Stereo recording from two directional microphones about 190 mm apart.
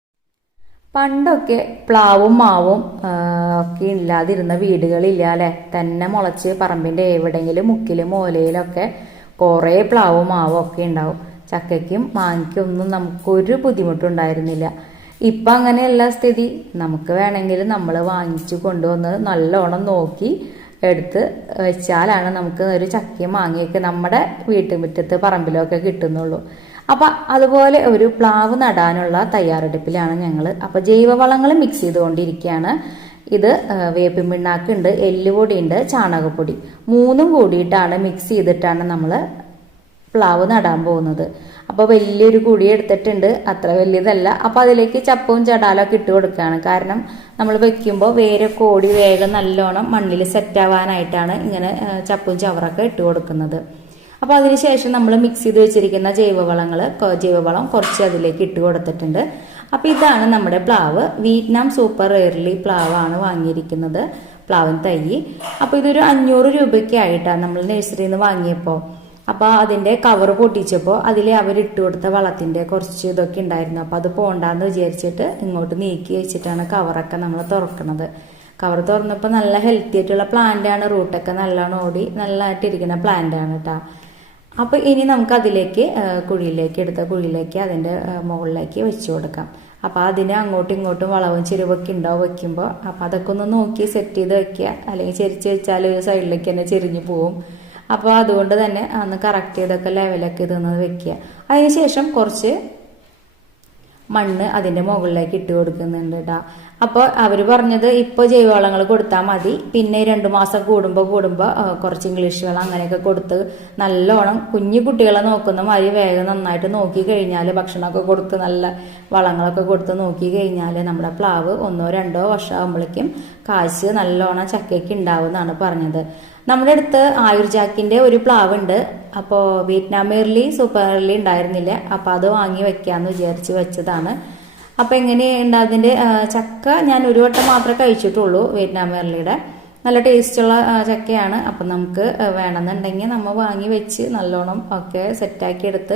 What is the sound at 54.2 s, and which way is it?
A woman's voice, 40° right (ahead or behind).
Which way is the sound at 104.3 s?
40° right (ahead or behind).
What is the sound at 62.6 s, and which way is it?
A woman's voice, 40° right (ahead or behind).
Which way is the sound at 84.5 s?
40° right (ahead or behind).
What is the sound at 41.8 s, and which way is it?
A woman's voice, 20° right (ahead or behind).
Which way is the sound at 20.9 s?
20° right (ahead or behind).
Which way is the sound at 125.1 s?
40° right (ahead or behind).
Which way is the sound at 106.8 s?
40° right (ahead or behind).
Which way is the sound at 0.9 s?
20° right (ahead or behind).